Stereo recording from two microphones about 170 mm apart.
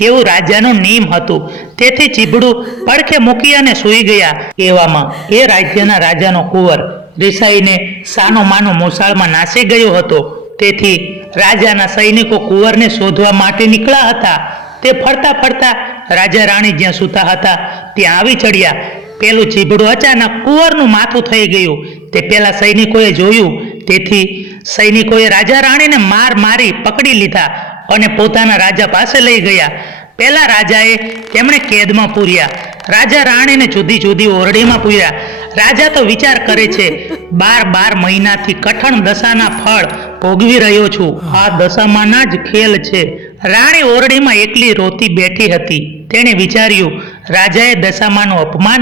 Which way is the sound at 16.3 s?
50° right (ahead or behind).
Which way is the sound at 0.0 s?
50° right (ahead or behind).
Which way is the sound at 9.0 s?
45° right (ahead or behind).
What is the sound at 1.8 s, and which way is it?
A man's voice, 50° right (ahead or behind).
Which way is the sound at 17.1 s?
55° right (ahead or behind).